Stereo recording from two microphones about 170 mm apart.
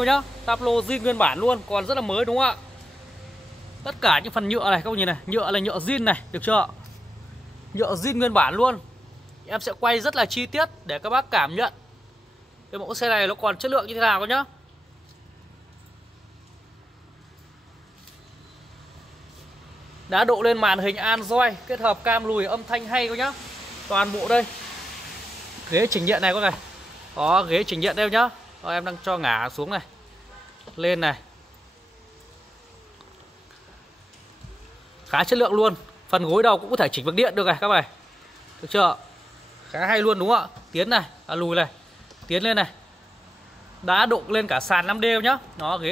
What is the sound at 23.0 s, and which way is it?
A man's voice, centre (ahead or behind).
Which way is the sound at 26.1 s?
5° right (ahead or behind).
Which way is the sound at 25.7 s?
20° right (ahead or behind).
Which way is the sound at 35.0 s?
Centre (ahead or behind).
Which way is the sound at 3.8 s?
Centre (ahead or behind).